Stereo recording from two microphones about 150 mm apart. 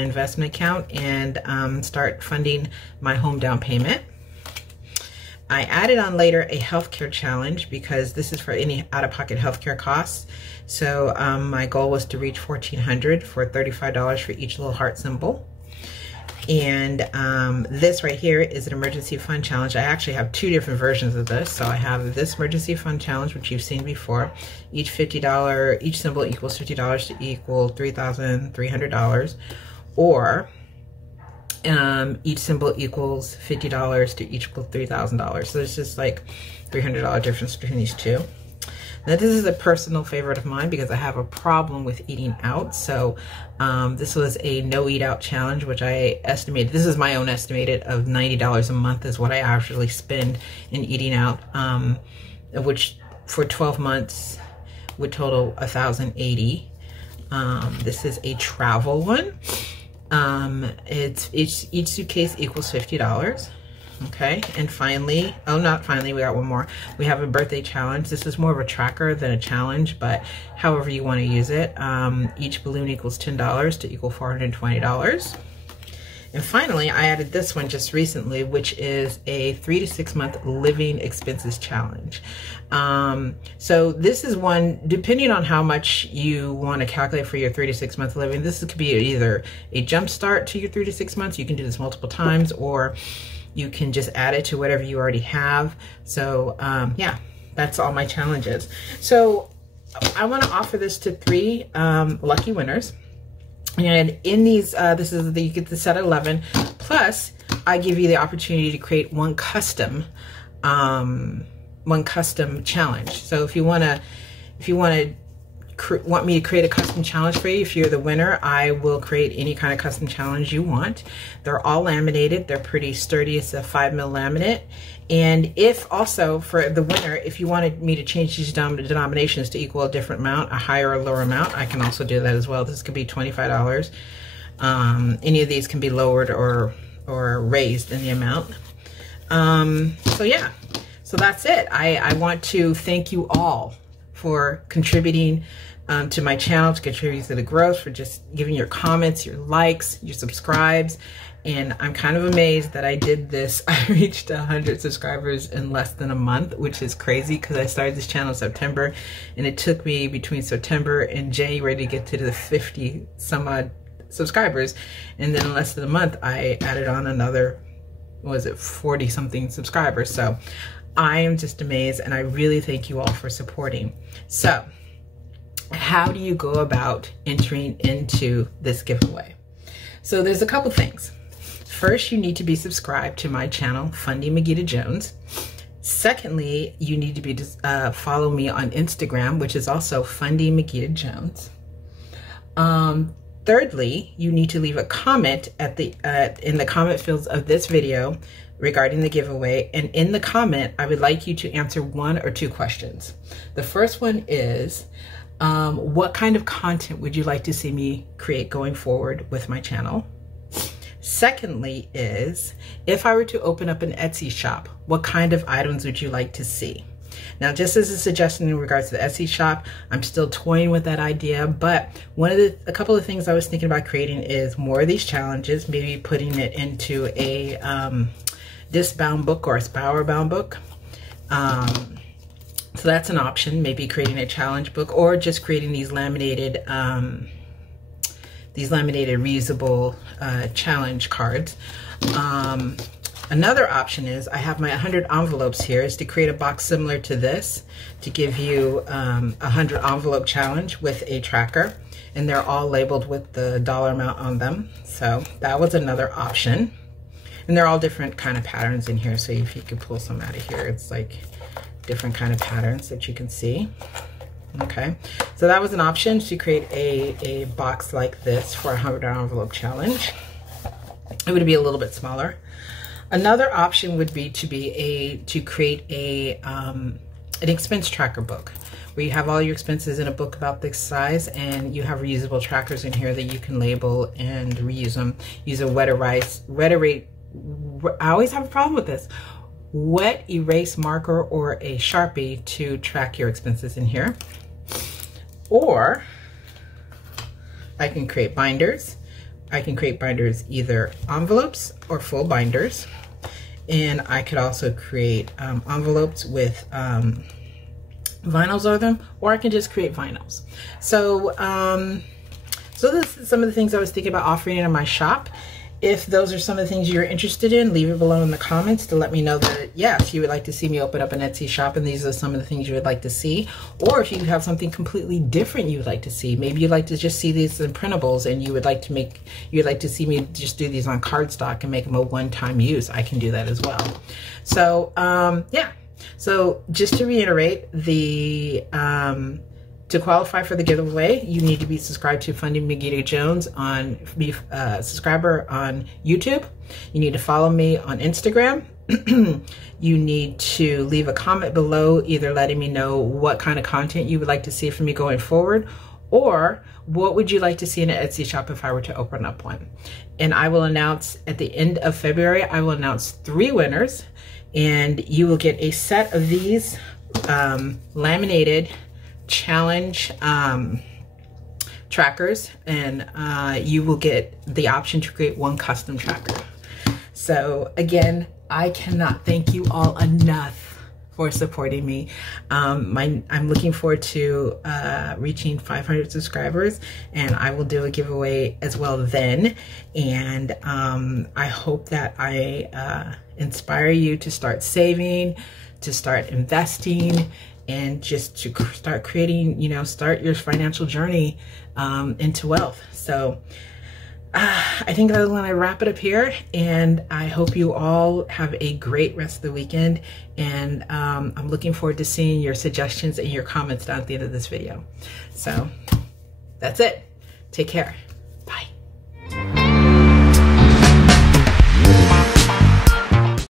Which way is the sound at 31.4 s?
Centre (ahead or behind).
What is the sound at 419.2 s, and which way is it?
Music, centre (ahead or behind).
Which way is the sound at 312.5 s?
Centre (ahead or behind).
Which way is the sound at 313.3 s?
Centre (ahead or behind).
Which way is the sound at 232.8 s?
Centre (ahead or behind).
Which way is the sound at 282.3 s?
5° left (ahead or behind).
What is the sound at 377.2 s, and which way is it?
Speech, centre (ahead or behind).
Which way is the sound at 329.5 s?
Centre (ahead or behind).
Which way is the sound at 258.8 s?
Centre (ahead or behind).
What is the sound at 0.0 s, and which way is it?
Speech, 5° left (ahead or behind).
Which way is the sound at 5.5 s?
5° left (ahead or behind).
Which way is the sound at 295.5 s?
5° right (ahead or behind).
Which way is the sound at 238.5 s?
Centre (ahead or behind).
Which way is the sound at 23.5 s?
Centre (ahead or behind).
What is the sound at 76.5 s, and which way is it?
Speech, centre (ahead or behind).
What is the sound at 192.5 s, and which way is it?
Speech, 15° left (ahead or behind).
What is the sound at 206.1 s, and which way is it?
Speech, centre (ahead or behind).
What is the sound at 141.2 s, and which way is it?
Speech, 5° left (ahead or behind).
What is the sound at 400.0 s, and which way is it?
A woman's voice, centre (ahead or behind).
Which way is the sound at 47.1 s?
5° left (ahead or behind).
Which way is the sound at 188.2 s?
Centre (ahead or behind).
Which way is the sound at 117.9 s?
5° left (ahead or behind).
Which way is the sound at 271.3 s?
Centre (ahead or behind).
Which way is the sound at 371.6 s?
5° left (ahead or behind).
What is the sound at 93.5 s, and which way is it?
Speech, 5° left (ahead or behind).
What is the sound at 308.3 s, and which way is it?
Speech, centre (ahead or behind).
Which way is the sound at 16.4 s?
5° left (ahead or behind).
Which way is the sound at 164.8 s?
Centre (ahead or behind).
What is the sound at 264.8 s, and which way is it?
Speech, centre (ahead or behind).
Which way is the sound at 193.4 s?
5° left (ahead or behind).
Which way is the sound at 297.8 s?
5° left (ahead or behind).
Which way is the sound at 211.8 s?
Centre (ahead or behind).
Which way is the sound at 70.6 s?
5° left (ahead or behind).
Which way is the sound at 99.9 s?
5° left (ahead or behind).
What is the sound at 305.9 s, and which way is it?
Speech, centre (ahead or behind).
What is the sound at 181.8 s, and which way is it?
Speech, 5° left (ahead or behind).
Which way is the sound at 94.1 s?
5° left (ahead or behind).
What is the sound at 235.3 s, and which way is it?
Speech, centre (ahead or behind).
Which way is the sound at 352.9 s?
Centre (ahead or behind).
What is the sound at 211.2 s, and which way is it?
Speech, 5° left (ahead or behind).